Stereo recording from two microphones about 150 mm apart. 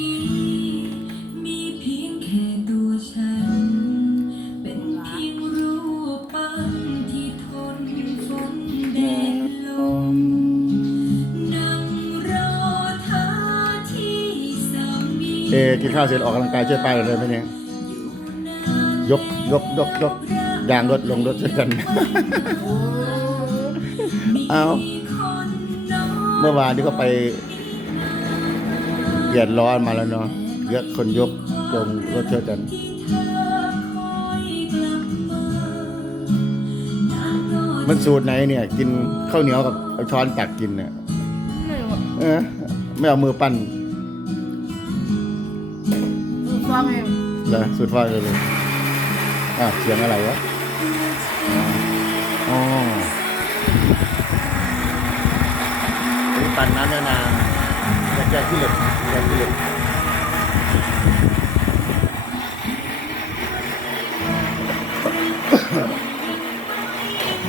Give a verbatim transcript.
มีเพียงแค่ตัวฉันเป็นเพียงรูปปั้นที่ทนฝนแดดลมนั่งรอท่าที่สามีเอกินข้าวเสร็จออกกำลังกายช่วยไปเลยไหมเนี่ยยกยกยกยกยางรถลงรถช่วยกันเอาเมื่อวานนี้ก็ไปเดือดร้อนมาแล้วเนาะเยอะคนยกลงรถช่วยกันมันสูตรไหนเนี่ยกินข้าวเหนียวกับช้อนตักกินเนี่ยเออไม่เอามือปั้นสูตรฟองเองเหรอสูตรฟองเลยอ่ะเสียงอะไรวะอ๋อปั่นน้ำนานๆแกะที่เหล็กแกะที่เหล็ก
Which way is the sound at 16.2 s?
Centre (ahead or behind).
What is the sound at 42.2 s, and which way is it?
Speech, centre (ahead or behind).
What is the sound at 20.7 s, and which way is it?
A man's voice, 5° right (ahead or behind).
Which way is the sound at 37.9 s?
5° right (ahead or behind).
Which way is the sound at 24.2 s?
Centre (ahead or behind).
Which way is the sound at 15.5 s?
5° right (ahead or behind).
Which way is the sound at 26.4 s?
Centre (ahead or behind).